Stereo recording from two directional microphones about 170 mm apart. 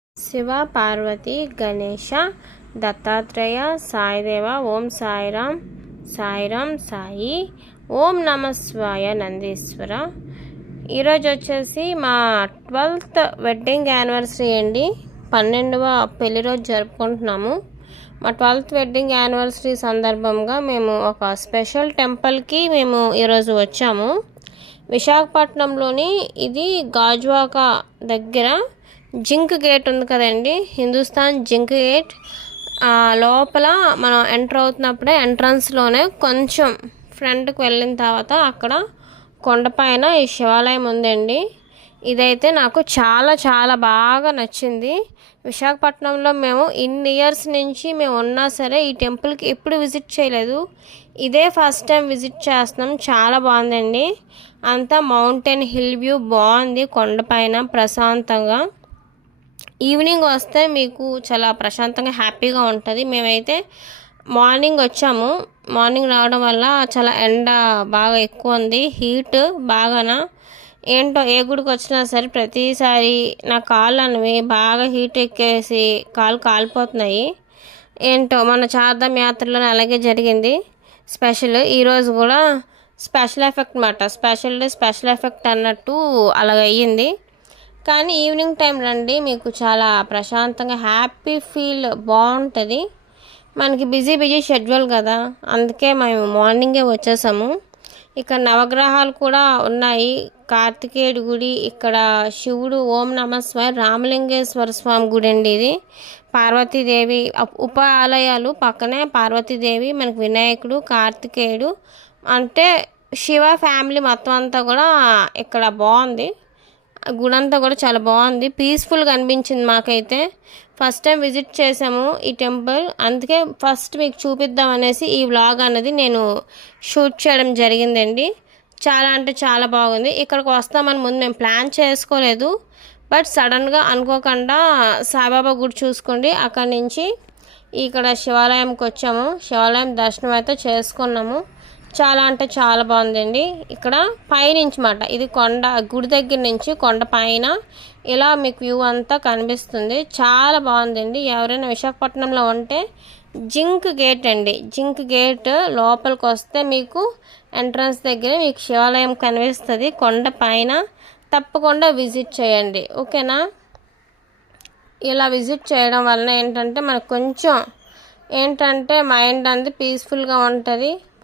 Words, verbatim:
శివ పార్వతి గణేష దత్తాత్రేయ సాయిదేవ ఓం సాయిరామ్ సాయిరామ్ సాయి ఓం నమ శివాయ నందీశ్వర. ఈరోజు వచ్చేసి మా ట్వెల్త్ వెడ్డింగ్ యానివర్సరీ అండి. పన్నెండవ పెళ్లి రోజు జరుపుకుంటున్నాము. మా ట్వెల్త్ వెడ్డింగ్ యానివర్సరీ సందర్భంగా మేము ఒక స్పెషల్ టెంపుల్కి మేము ఈరోజు వచ్చాము. విశాఖపట్నంలోని ఇది గాజువాక దగ్గర జింక్ గేట్ ఉంది కదండి, హిందుస్థాన్ జింక్ గేట్ లోపల మనం ఎంటర్ అవుతున్నప్పుడే ఎంట్రన్స్లోనే కొంచెం ఫ్రంట్కి వెళ్ళిన తర్వాత అక్కడ కొండపైన ఈ శివాలయం ఉందండి. ఇదైతే నాకు చాలా చాలా బాగా నచ్చింది. విశాఖపట్నంలో మేము ఇన్ని ఇయర్స్ నుంచి మేము ఉన్నా సరే ఈ టెంపుల్కి ఎప్పుడు విజిట్ చేయలేదు. ఇదే ఫస్ట్ టైం విజిట్ చేస్తున్నాం. చాలా బాగుందండి. అంతా మౌంటైన్ హిల్ వ్యూ బాగుంది. కొండపైన ప్రశాంతంగా ఈవినింగ్ వస్తే మీకు చాలా ప్రశాంతంగా హ్యాపీగా ఉంటుంది. మేమైతే మార్నింగ్ వచ్చాము. మార్నింగ్ రావడం వల్ల చాలా ఎండ బాగా ఎక్కువ ఉంది, హీట్ బాగానా ఏంటో. ఏ గుడికి వచ్చినా సరే ప్రతిసారి నా కాళ్ళు అనేవి బాగా హీట్ ఎక్కేసి కాళ్ళు కాలిపోతున్నాయి. ఏంటో మన చార్ధామ్ యాత్రలో అలాగే జరిగింది. స్పెషల్ ఈరోజు కూడా స్పెషల్ ఎఫెక్ట్ అన్నమాట. స్పెషల్ డే స్పెషల్ ఎఫెక్ట్ అన్నట్టు అలాగ అయ్యింది. కానీ ఈవినింగ్ టైం రండి, మీకు చాలా ప్రశాంతంగా హ్యాపీ ఫీల్ బాగుంటుంది. మనకి బిజీ బిజీ షెడ్యూల్ కదా, అందుకే మేము మార్నింగే వచ్చేసాము. ఇక్కడ నవగ్రహాలు కూడా ఉన్నాయి. కార్తికేయుడి గుడి, ఇక్కడ శివుడు ఓం నమ శివాయ, రామలింగేశ్వర స్వామి గుడి అండి ఇది. పార్వతీదేవి ఉప ఆలయాలు పక్కనే పార్వతీదేవి, మనకి వినాయకుడు, కార్తికేయుడు, అంటే శివ ఫ్యామిలీ మొత్తం అంతా కూడా ఇక్కడ బాగుంది. గుడి అంతా కూడా చాలా బాగుంది, పీస్ఫుల్గా అనిపించింది మాకైతే. ఫస్ట్ టైం విజిట్ చేసాము ఈ టెంపుల్, అందుకే ఫస్ట్ మీకు చూపిద్దాం అనేసి ఈ వ్లాగ్ అన్నది నేను షూట్ చేయడం జరిగిందండి. చాలా అంటే చాలా బాగుంది. ఇక్కడికి వస్తామని ముందు మేము ప్లాన్ చేసుకోలేదు, బట్ సడన్గా అనుకోకుండా సాయిబాబా గుడి చూసుకోండి అక్కడి నుంచి ఇక్కడ శివాలయంకి వచ్చాము. శివాలయం దర్శనం అయితే చేసుకున్నాము. చాలా అంటే చాలా బాగుందండి. ఇక్కడ పైనుంచి మాట ఇది కొండ, గుడి దగ్గర నుంచి కొండ పైన ఇలా మీకు వ్యూ అంతా కనిపిస్తుంది. చాలా బాగుందండి. ఎవరైనా విశాఖపట్నంలో ఉంటే జింక్ గేట్ అండి, జింక్ గేట్ లోపలికి వస్తే మీకు ఎంట్రన్స్ దగ్గర మీకు శివాలయం కనిపిస్తుంది. కొండ పైన తప్పకుండా విజిట్ చేయండి, ఓకేనా. ఇలా విజిట్ చేయడం వలన ఏంటంటే మనకు కొంచెం ఏంటంటే మైండ్ అంతా పీస్ఫుల్గా ఉంటుంది.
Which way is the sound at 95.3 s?
30° right (ahead or behind).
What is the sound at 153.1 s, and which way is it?
A woman's voice, 40° right (ahead or behind).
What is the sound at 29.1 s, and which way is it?
A woman's voice, 50° right (ahead or behind).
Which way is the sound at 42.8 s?
65° right (ahead or behind).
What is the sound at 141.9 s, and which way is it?
A woman's voice, 35° right (ahead or behind).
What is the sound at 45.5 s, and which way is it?
Speech, 70° right (ahead or behind).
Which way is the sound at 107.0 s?
50° right (ahead or behind).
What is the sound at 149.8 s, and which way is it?
A woman's voice, 30° right (ahead or behind).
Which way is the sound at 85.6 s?
55° right (ahead or behind).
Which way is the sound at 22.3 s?
40° right (ahead or behind).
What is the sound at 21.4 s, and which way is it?
Speech, 20° right (ahead or behind).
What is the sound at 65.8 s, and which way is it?
A woman's voice, 50° right (ahead or behind).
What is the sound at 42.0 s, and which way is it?
A woman's voice, 50° right (ahead or behind).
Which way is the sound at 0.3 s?
20° right (ahead or behind).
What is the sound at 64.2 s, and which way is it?
A woman's voice, 40° right (ahead or behind).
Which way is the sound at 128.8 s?
50° right (ahead or behind).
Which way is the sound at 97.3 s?
35° right (ahead or behind).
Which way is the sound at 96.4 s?
45° right (ahead or behind).